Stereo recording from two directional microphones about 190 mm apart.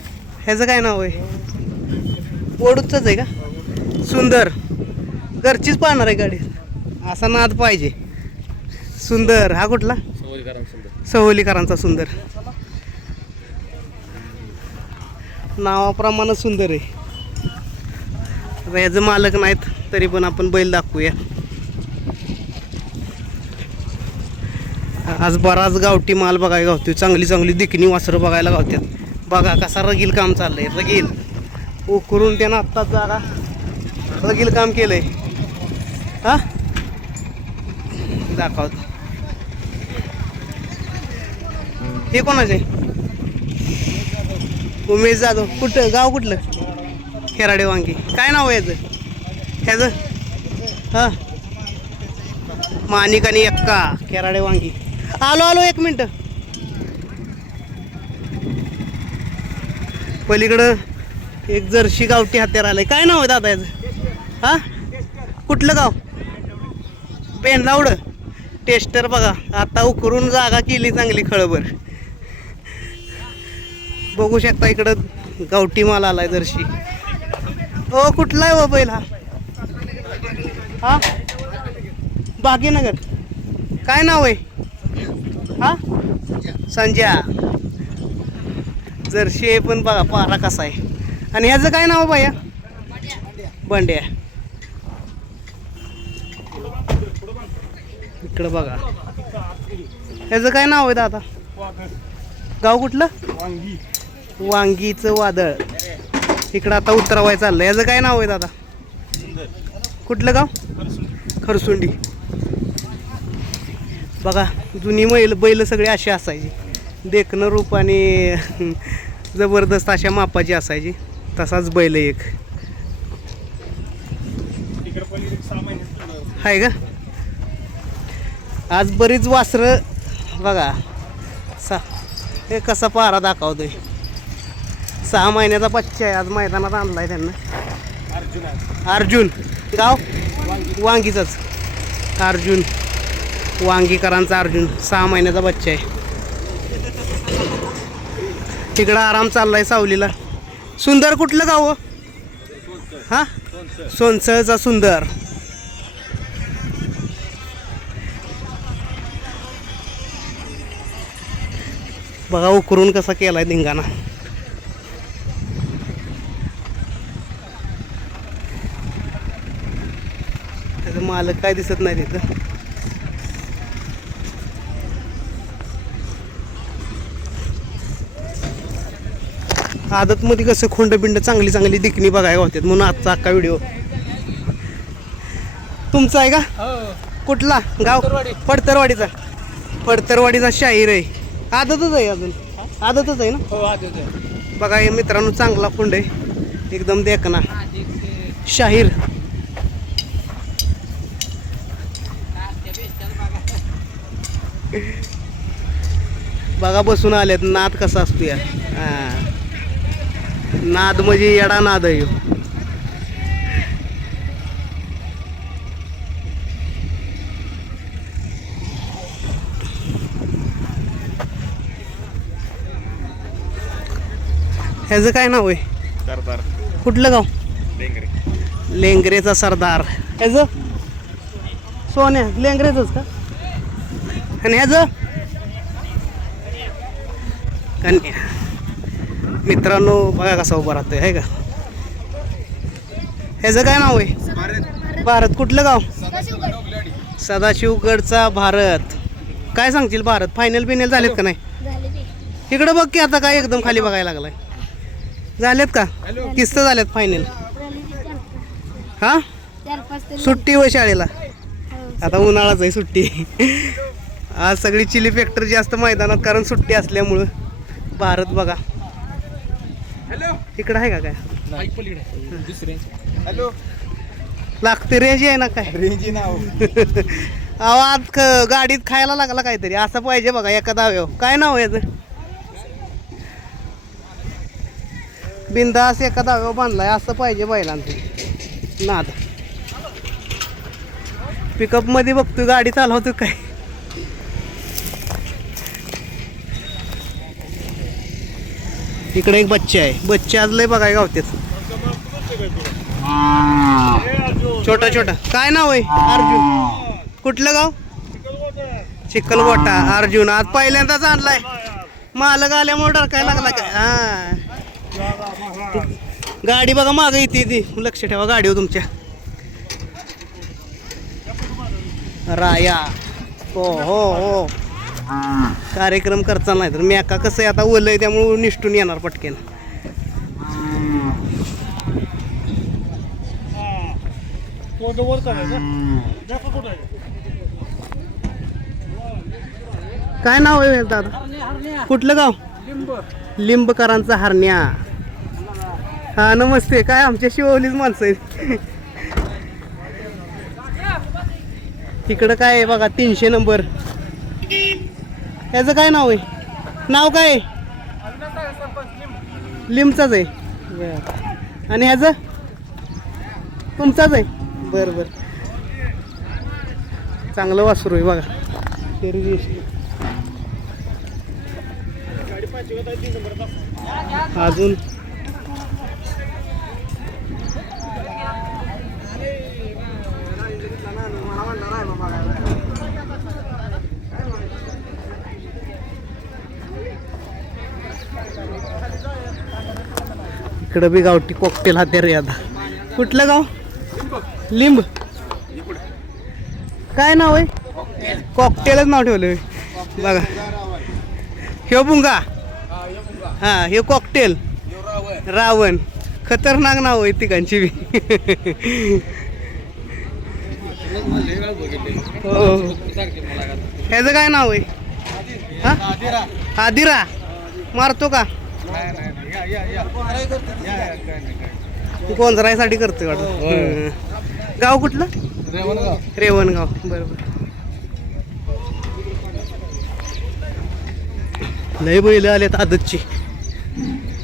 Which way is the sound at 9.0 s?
15° right (ahead or behind).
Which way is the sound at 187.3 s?
20° right (ahead or behind).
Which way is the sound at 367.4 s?
25° right (ahead or behind).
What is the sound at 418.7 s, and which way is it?
Speech, 65° right (ahead or behind).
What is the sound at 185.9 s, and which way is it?
Speech, 30° right (ahead or behind).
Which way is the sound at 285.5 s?
15° right (ahead or behind).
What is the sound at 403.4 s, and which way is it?
Speech, centre (ahead or behind).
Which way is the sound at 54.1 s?
20° right (ahead or behind).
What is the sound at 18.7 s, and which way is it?
Speech, 10° right (ahead or behind).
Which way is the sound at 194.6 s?
10° right (ahead or behind).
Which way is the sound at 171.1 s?
15° right (ahead or behind).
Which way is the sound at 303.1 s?
25° right (ahead or behind).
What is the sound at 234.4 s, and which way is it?
Speech, 15° right (ahead or behind).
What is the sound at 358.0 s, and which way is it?
Vehicle, 5° left (ahead or behind).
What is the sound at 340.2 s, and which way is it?
Speech, 20° right (ahead or behind).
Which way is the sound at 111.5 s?
10° right (ahead or behind).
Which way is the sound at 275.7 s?
15° left (ahead or behind).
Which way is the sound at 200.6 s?
45° right (ahead or behind).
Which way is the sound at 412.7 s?
50° right (ahead or behind).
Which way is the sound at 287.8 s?
60° right (ahead or behind).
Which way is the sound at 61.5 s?
30° right (ahead or behind).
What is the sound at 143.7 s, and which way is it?
Speech, 5° right (ahead or behind).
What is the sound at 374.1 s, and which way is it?
Speech, 40° right (ahead or behind).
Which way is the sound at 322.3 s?
15° right (ahead or behind).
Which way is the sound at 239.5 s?
10° right (ahead or behind).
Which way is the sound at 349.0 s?
20° right (ahead or behind).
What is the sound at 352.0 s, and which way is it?
Speech, 20° right (ahead or behind).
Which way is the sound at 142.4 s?
50° right (ahead or behind).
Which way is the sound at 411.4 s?
65° right (ahead or behind).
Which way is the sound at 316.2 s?
40° right (ahead or behind).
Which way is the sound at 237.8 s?
10° right (ahead or behind).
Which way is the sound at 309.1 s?
5° right (ahead or behind).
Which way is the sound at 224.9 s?
15° right (ahead or behind).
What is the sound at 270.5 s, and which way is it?
Speech, 15° right (ahead or behind).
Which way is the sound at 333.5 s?
50° left (ahead or behind).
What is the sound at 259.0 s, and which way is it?
Speech, 25° right (ahead or behind).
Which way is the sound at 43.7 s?
60° right (ahead or behind).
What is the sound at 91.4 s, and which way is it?
Speech, 15° right (ahead or behind).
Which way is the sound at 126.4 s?
10° right (ahead or behind).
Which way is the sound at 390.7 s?
15° right (ahead or behind).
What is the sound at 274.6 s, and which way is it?
Speech, 20° right (ahead or behind).